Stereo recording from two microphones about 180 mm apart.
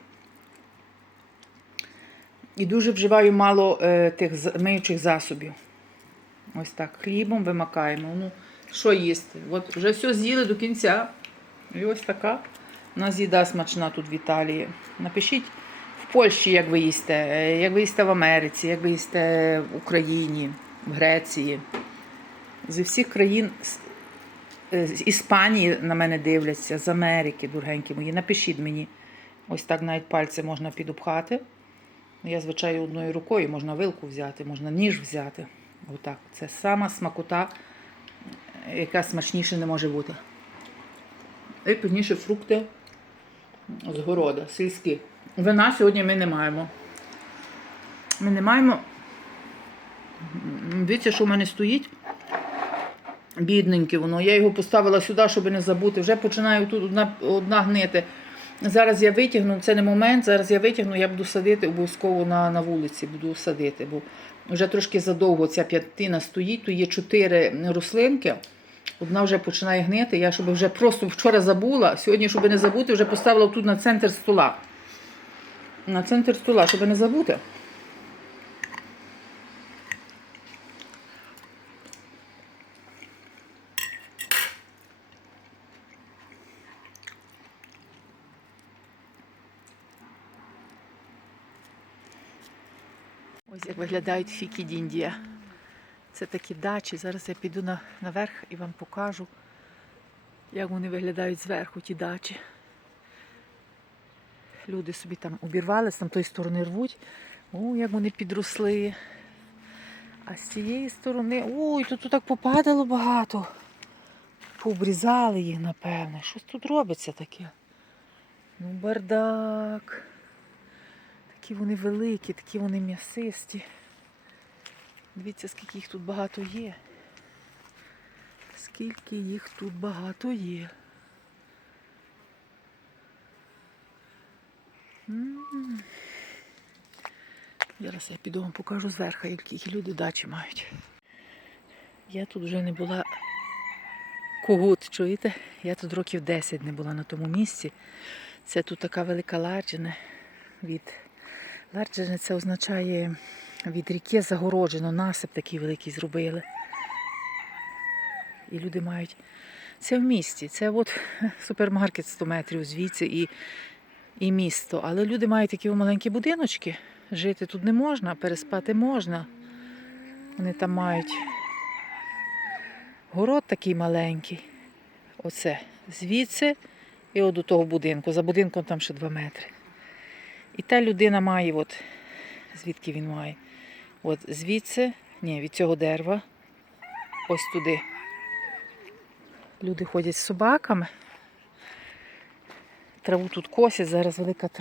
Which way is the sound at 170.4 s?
10° right (ahead or behind).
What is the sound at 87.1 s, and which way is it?
Biting, 15° right (ahead or behind).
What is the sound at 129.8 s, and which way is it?
Speech, 5° right (ahead or behind).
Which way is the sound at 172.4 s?
15° right (ahead or behind).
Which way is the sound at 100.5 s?
5° left (ahead or behind).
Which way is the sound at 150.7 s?
15° right (ahead or behind).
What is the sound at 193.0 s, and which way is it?
Speech, centre (ahead or behind).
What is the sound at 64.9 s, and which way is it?
Speech, 5° right (ahead or behind).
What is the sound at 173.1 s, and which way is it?
Speech, 5° right (ahead or behind).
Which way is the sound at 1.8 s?
15° right (ahead or behind).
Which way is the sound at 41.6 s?
15° right (ahead or behind).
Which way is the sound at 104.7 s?
Centre (ahead or behind).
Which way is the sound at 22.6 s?
10° right (ahead or behind).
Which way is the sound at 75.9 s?
10° right (ahead or behind).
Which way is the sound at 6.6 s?
10° right (ahead or behind).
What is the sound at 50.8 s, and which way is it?
Speech, 5° right (ahead or behind).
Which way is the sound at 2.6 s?
15° right (ahead or behind).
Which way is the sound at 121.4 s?
5° right (ahead or behind).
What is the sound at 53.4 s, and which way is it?
Speech, 5° right (ahead or behind).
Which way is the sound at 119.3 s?
10° right (ahead or behind).